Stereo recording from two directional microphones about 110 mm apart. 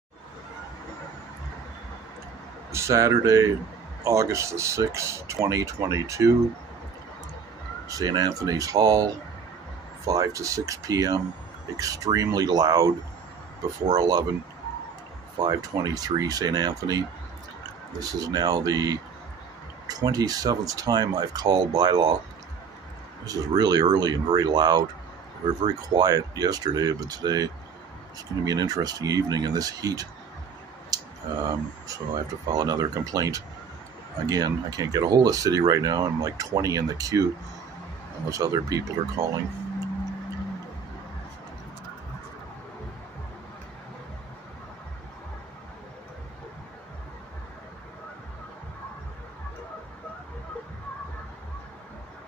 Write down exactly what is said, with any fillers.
Saturday, August the sixth, twenty twenty-two, Saint Anthony's Hall, five to six p m, extremely loud before eleven, five twenty-three Saint Anthony. This is now the twenty-seventh time I've called bylaw. This is really early and very loud. We were very quiet yesterday, but today it's going to be an interesting evening in this heat. Um, so I have to file another complaint. Again, I can't get a hold of City right now. I'm like twenty in the queue, unless other people are calling.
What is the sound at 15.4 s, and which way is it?
Speech, 40° right (ahead or behind).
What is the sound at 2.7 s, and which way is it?
Speech, 25° right (ahead or behind).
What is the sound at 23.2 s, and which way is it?
Speech, 40° right (ahead or behind).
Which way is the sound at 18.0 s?
35° right (ahead or behind).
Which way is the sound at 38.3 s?
35° right (ahead or behind).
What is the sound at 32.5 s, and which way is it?
Speech, 35° right (ahead or behind).